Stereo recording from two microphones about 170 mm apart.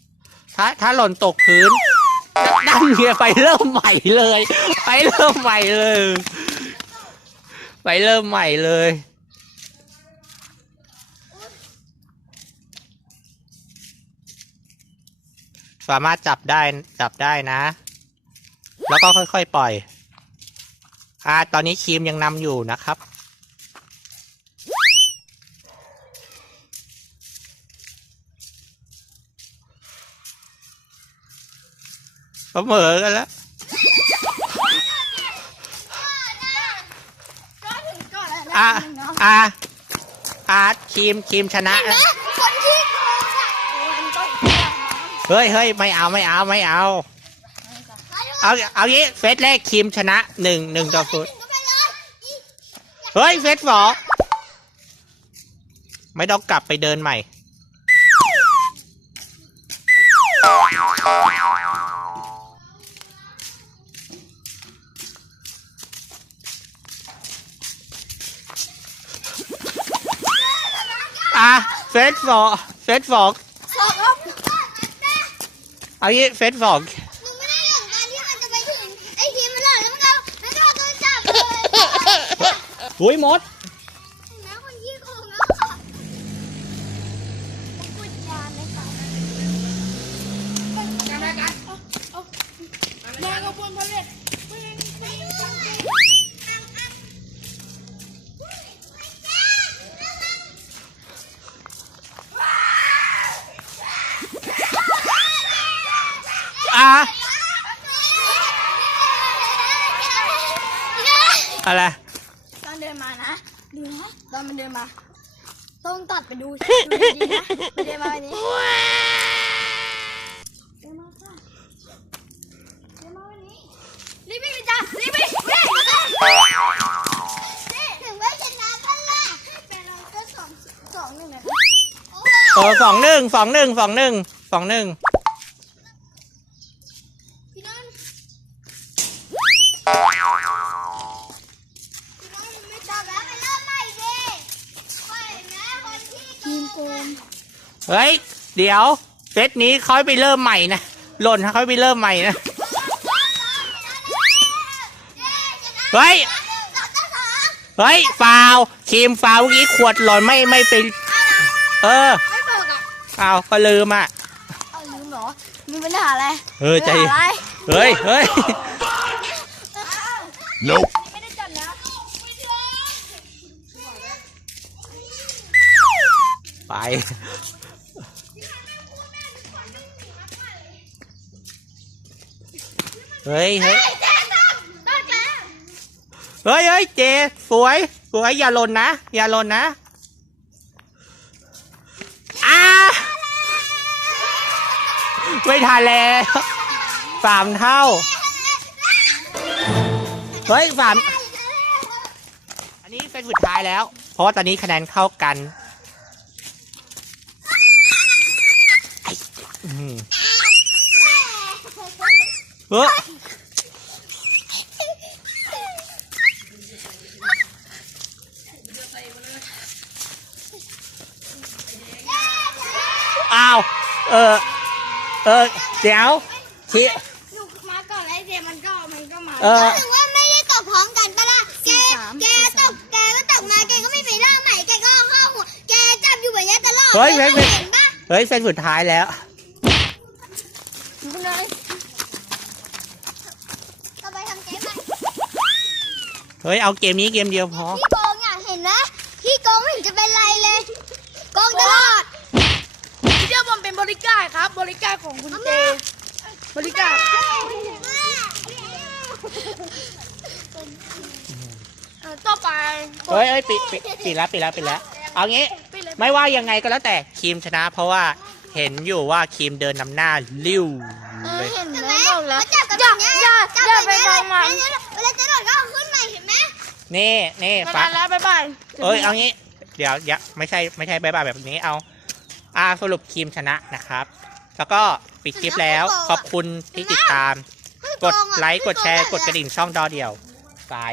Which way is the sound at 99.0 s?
60° right (ahead or behind).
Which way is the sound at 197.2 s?
10° left (ahead or behind).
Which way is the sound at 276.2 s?
35° right (ahead or behind).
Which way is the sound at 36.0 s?
10° left (ahead or behind).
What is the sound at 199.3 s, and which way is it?
Music, centre (ahead or behind).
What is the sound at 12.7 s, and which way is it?
Drip, centre (ahead or behind).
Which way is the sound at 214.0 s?
30° left (ahead or behind).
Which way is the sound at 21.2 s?
5° right (ahead or behind).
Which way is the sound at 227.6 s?
35° left (ahead or behind).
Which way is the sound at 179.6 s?
55° right (ahead or behind).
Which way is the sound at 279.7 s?
10° right (ahead or behind).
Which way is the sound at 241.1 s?
20° right (ahead or behind).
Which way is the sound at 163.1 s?
Centre (ahead or behind).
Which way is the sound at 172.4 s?
35° right (ahead or behind).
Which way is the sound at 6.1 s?
Centre (ahead or behind).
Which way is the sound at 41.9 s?
20° left (ahead or behind).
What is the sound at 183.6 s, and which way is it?
Children playing, 55° right (ahead or behind).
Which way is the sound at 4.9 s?
10° right (ahead or behind).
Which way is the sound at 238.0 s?
15° left (ahead or behind).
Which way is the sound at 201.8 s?
30° left (ahead or behind).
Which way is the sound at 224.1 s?
5° left (ahead or behind).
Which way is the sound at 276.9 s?
5° right (ahead or behind).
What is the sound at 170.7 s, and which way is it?
Sheep, centre (ahead or behind).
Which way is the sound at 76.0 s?
15° left (ahead or behind).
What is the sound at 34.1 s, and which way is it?
Boing, centre (ahead or behind).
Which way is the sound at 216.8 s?
Centre (ahead or behind).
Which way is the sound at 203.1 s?
5° right (ahead or behind).